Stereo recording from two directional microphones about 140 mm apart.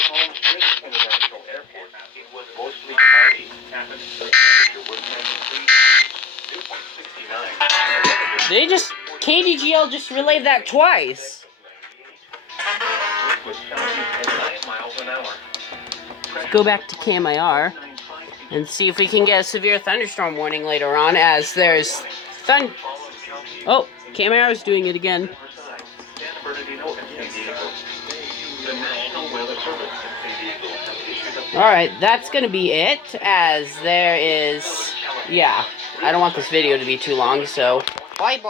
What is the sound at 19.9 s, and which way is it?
Speech, 10° left (ahead or behind).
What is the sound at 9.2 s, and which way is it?
A woman's voice, 50° left (ahead or behind).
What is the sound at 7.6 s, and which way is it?
Music, 15° left (ahead or behind).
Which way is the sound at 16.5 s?
20° left (ahead or behind).